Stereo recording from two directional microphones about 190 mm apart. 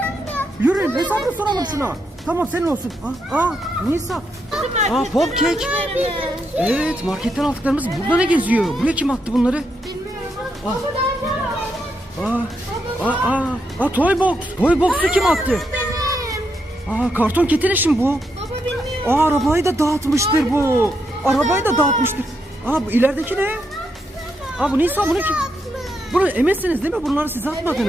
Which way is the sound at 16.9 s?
5° right (ahead or behind).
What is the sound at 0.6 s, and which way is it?
Speech, 10° right (ahead or behind).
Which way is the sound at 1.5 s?
20° right (ahead or behind).